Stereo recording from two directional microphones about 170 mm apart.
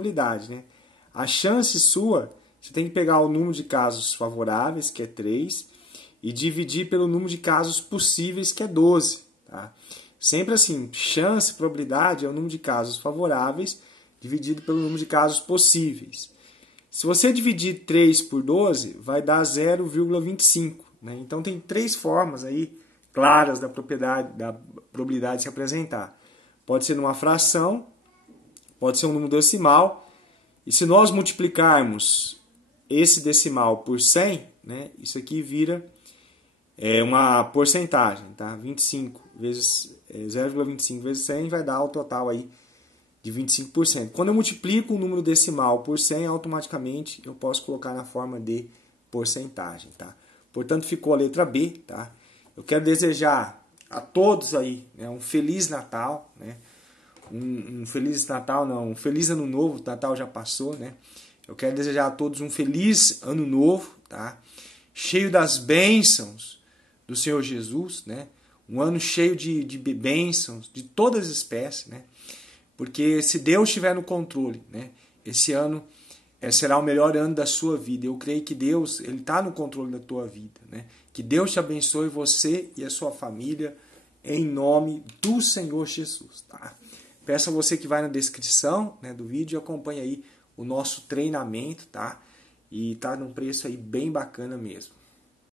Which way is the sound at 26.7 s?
35° left (ahead or behind).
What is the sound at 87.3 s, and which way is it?
Speech, 5° left (ahead or behind).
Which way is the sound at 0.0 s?
25° left (ahead or behind).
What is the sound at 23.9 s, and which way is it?
Speech, 10° left (ahead or behind).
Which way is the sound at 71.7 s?
5° left (ahead or behind).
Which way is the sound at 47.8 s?
20° left (ahead or behind).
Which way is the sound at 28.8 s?
35° left (ahead or behind).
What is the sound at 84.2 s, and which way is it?
Speech, 15° left (ahead or behind).